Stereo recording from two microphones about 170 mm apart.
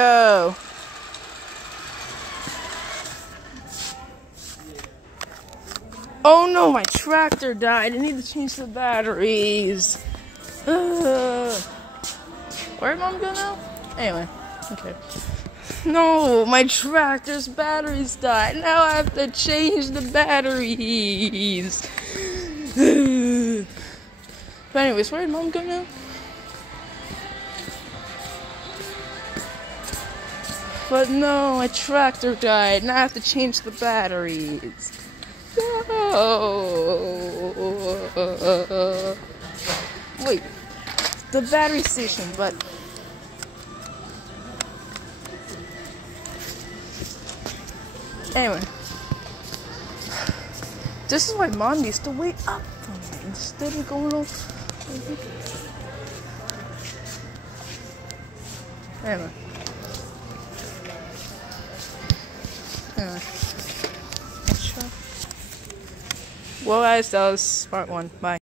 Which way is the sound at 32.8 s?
10° right (ahead or behind).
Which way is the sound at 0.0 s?
5° right (ahead or behind).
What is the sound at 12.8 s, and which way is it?
Speech, centre (ahead or behind).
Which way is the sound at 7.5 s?
15° left (ahead or behind).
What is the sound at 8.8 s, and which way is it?
Speech, 5° left (ahead or behind).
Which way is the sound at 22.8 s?
10° left (ahead or behind).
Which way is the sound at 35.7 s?
5° right (ahead or behind).